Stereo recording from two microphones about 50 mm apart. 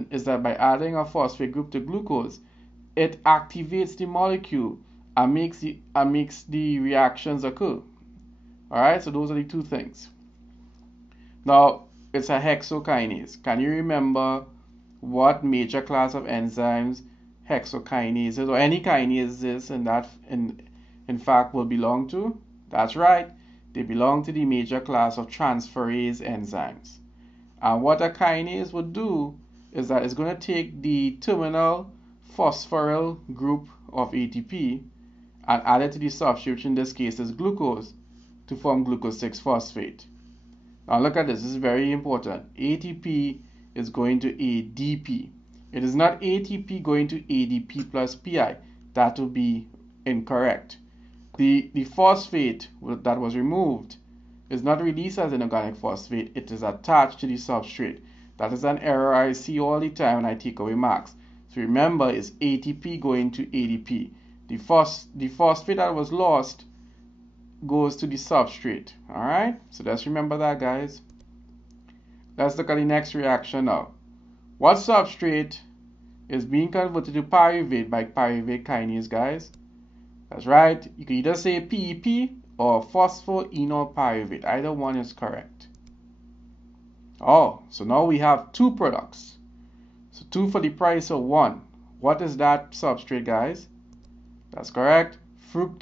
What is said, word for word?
is that by adding a phosphate group to glucose, it activates the molecule and makes the, and makes the reactions occur. Alright, so those are the two things. Now, it's a hexokinase. Can you remember what major class of enzymes hexokinases or any kinases in that in, in fact will belong to? That's right, they belong to the major class of transferase enzymes. And what a kinase would do is that it's going to take the terminal phosphoryl group of A T P and add it to the substrate, which in this case is glucose, to form glucose six phosphate. Now look at this, this is very important. A T P is going to A D P. It is not A T P going to A D P plus P I. That would be incorrect. The, the phosphate that was removed is not released as an organic phosphate, it is attached to the substrate. That is an error I see all the time when I take away marks. So remember, it's A T P going to A D P. The, phos the phosphate that was lost goes to the substrate. Alright, so let's remember that, guys. Let's look at the next reaction now. What substrate is being converted to pyruvate by pyruvate kinase, guys? That's right, you can either say P E P or phosphoenol pyruvate. Either one is correct. Oh, so now we have two products. So two for the price of one. What is that substrate, guys? That's correct, fructose.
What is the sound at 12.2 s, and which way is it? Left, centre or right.
Speech, centre.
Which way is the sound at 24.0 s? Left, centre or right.
Centre.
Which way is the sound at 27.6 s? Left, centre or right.
Left.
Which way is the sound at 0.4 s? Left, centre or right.
Left.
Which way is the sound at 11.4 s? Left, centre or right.
Left.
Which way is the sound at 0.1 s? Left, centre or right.
Centre.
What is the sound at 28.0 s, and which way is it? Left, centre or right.
Speech, centre.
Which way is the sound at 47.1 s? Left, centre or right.
Centre.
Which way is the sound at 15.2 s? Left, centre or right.
Centre.